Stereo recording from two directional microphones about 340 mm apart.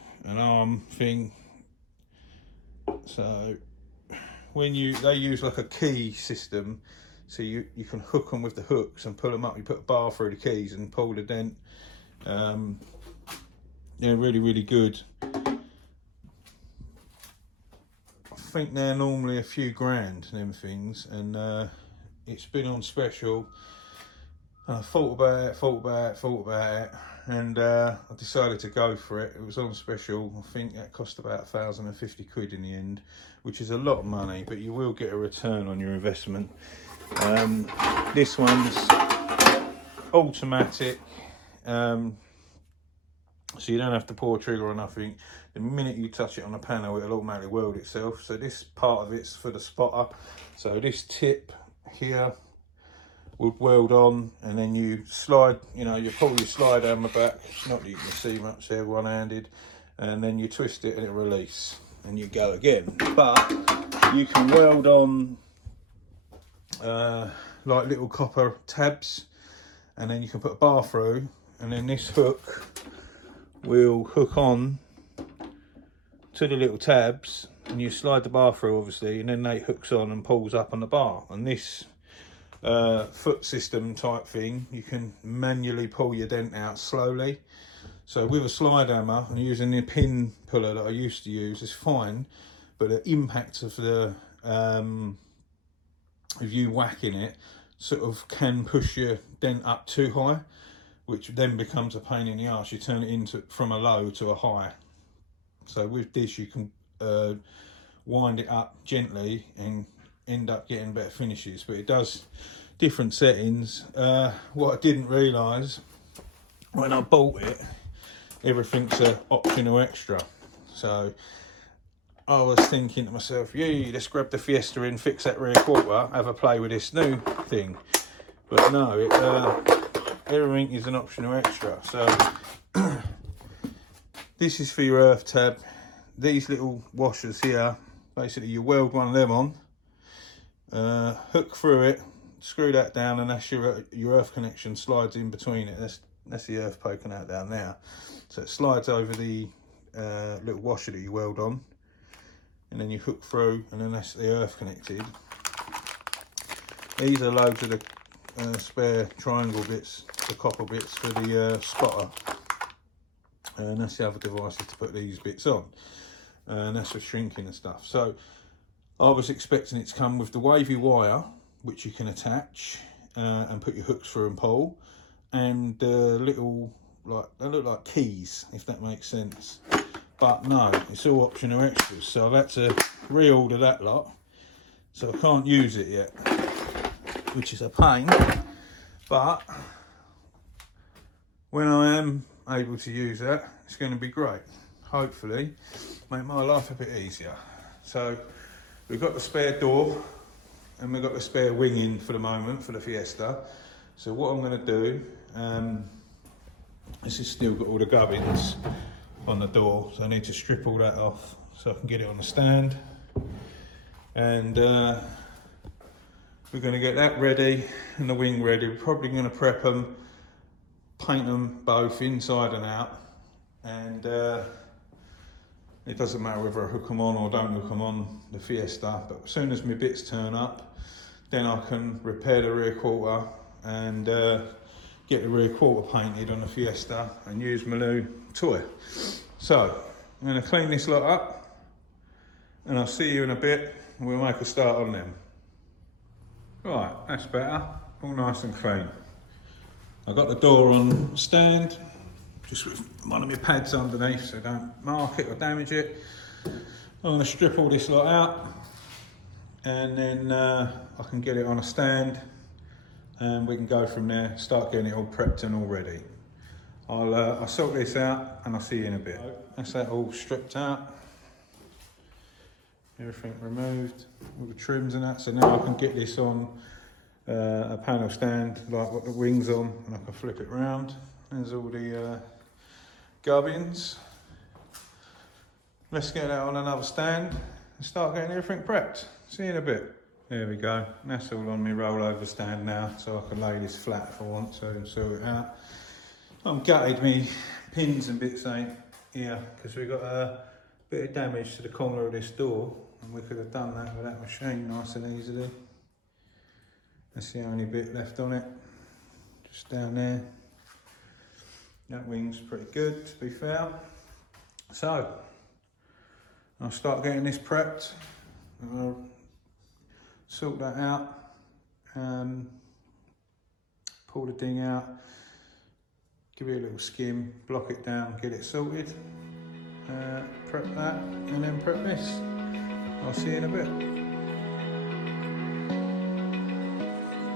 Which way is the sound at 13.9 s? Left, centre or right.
Centre.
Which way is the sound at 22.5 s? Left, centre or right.
Centre.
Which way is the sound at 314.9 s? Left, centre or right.
Centre.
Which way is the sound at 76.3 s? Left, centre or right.
Centre.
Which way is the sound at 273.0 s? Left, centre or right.
Centre.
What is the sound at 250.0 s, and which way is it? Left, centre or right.
A man's voice, centre.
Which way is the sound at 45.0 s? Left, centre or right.
Centre.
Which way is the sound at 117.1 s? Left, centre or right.
Centre.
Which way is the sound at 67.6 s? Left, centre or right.
Centre.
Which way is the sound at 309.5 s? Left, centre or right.
Centre.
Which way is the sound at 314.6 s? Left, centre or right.
Centre.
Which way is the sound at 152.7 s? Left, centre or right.
Centre.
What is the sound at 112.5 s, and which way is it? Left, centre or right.
Speech, centre.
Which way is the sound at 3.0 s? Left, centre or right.
Left.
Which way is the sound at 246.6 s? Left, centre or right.
Centre.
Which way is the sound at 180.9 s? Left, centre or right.
Centre.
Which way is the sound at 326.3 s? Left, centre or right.
Centre.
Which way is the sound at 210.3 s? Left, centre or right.
Centre.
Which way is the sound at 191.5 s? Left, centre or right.
Centre.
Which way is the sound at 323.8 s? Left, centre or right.
Centre.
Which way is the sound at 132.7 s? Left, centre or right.
Centre.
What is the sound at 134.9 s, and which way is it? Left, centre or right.
Speech, centre.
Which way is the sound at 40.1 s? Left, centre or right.
Centre.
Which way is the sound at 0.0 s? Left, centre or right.
Centre.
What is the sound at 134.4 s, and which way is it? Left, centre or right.
Speech, centre.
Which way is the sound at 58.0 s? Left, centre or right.
Centre.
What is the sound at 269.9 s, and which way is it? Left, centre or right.
Speech, centre.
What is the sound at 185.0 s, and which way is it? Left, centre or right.
Speech, centre.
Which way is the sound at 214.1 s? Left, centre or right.
Left.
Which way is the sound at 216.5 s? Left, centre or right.
Centre.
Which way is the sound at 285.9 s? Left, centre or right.
Centre.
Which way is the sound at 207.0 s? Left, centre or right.
Centre.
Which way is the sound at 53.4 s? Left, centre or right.
Centre.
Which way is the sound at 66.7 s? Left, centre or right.
Centre.